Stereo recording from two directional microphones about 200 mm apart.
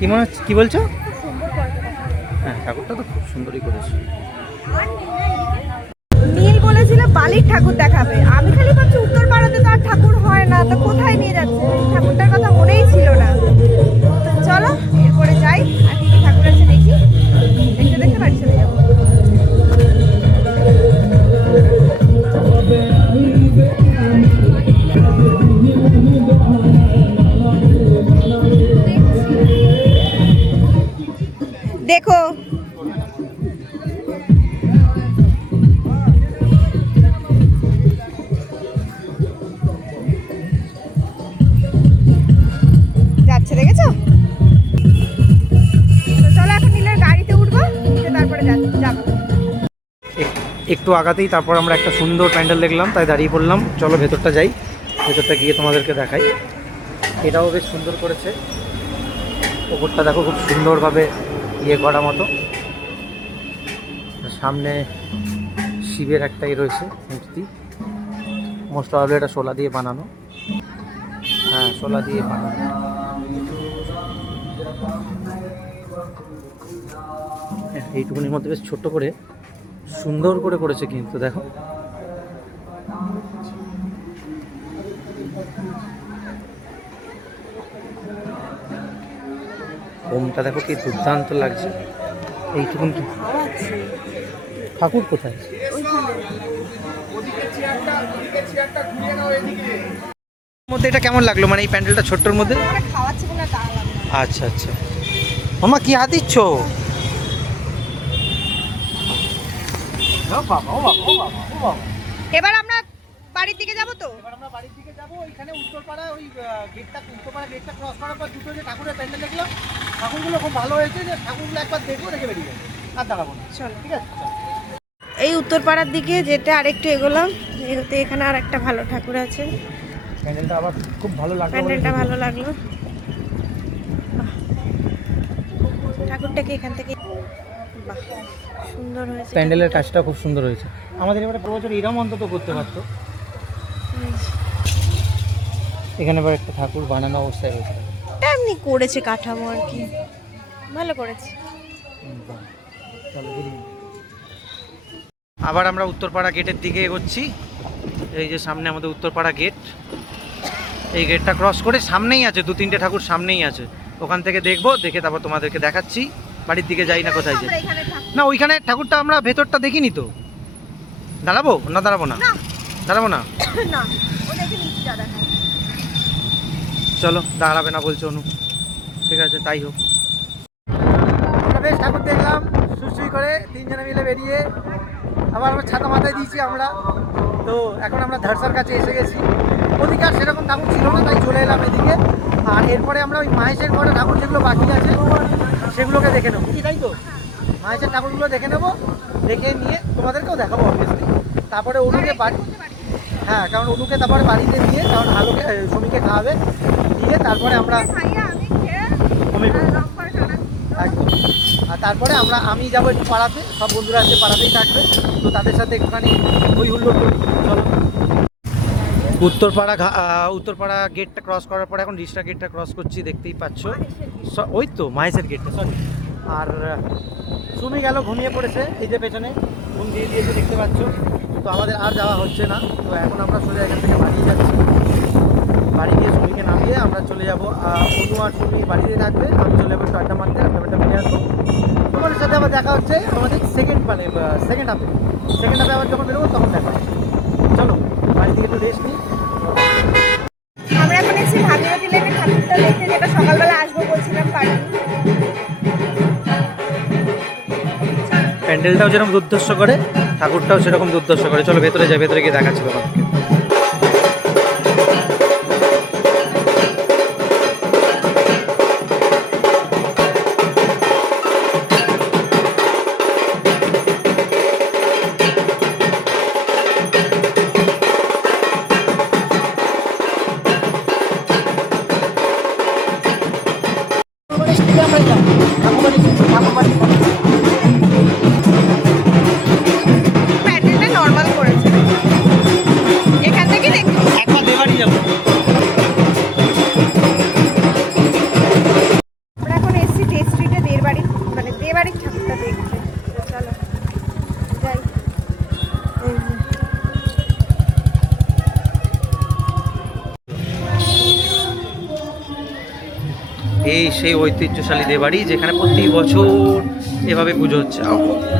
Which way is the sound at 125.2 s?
5° right (ahead or behind).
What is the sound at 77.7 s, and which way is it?
Speech, 10° right (ahead or behind).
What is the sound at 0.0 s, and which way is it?
Speech, 5° right (ahead or behind).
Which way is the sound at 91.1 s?
Centre (ahead or behind).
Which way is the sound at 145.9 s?
35° right (ahead or behind).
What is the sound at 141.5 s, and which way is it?
Speech, 5° left (ahead or behind).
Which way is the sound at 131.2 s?
35° right (ahead or behind).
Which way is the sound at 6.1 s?
10° right (ahead or behind).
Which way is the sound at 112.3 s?
5° right (ahead or behind).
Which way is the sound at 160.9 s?
5° right (ahead or behind).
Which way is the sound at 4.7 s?
25° left (ahead or behind).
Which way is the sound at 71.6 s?
Centre (ahead or behind).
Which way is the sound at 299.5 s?
10° right (ahead or behind).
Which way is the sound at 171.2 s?
5° right (ahead or behind).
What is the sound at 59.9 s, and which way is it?
Speech, centre (ahead or behind).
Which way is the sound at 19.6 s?
55° right (ahead or behind).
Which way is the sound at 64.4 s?
15° right (ahead or behind).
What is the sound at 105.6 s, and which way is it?
Speech, 5° right (ahead or behind).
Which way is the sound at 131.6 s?
10° right (ahead or behind).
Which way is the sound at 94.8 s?
25° right (ahead or behind).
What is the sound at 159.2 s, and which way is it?
Speech, 5° right (ahead or behind).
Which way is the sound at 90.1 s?
Centre (ahead or behind).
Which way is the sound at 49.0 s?
45° right (ahead or behind).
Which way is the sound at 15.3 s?
Centre (ahead or behind).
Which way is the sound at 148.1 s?
5° left (ahead or behind).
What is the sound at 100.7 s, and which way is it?
Speech, 5° right (ahead or behind).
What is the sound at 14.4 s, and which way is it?
Music, centre (ahead or behind).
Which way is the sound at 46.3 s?
5° right (ahead or behind).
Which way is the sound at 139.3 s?
60° right (ahead or behind).